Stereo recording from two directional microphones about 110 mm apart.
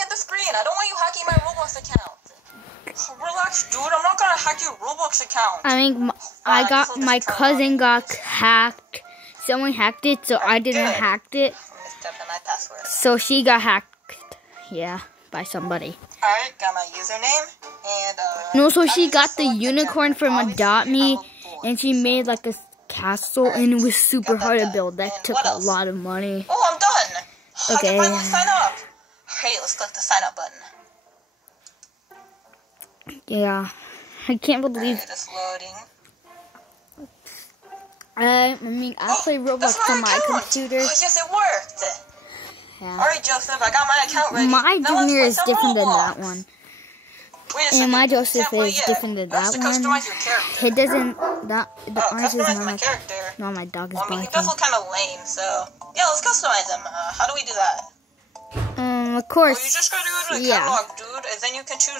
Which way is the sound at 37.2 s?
20° left (ahead or behind).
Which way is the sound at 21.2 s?
15° left (ahead or behind).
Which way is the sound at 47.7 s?
25° left (ahead or behind).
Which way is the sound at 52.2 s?
15° right (ahead or behind).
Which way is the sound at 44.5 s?
20° left (ahead or behind).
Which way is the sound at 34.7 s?
10° left (ahead or behind).